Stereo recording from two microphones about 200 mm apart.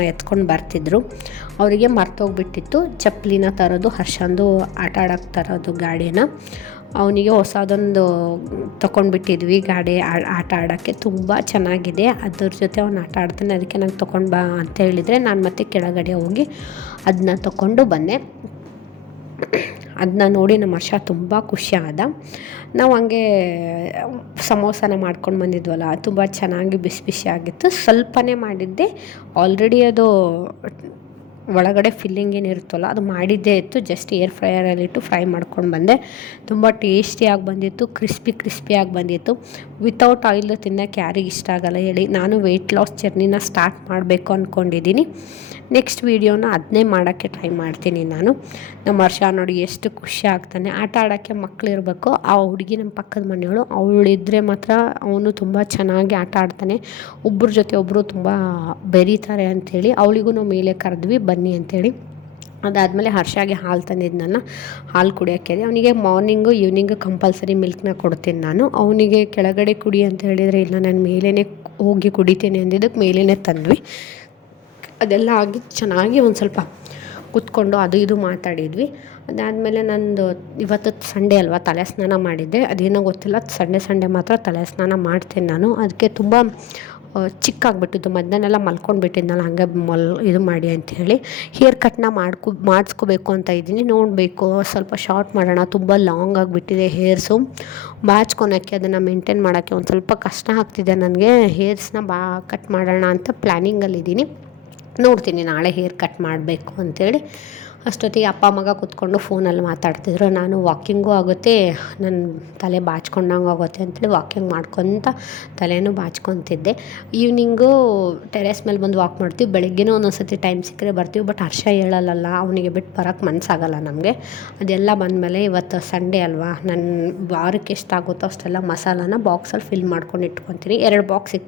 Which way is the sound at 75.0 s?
35° left (ahead or behind).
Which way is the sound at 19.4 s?
35° left (ahead or behind).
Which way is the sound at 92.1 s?
50° left (ahead or behind).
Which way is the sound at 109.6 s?
40° left (ahead or behind).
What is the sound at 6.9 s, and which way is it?
A woman's voice, 40° left (ahead or behind).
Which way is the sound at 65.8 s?
40° left (ahead or behind).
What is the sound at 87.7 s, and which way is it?
A woman's voice, 45° left (ahead or behind).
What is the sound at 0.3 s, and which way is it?
A woman's voice, 50° left (ahead or behind).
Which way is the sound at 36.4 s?
40° left (ahead or behind).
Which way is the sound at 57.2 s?
40° left (ahead or behind).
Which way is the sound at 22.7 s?
40° left (ahead or behind).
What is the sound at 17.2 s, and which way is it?
A woman's voice, 40° left (ahead or behind).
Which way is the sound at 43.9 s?
50° left (ahead or behind).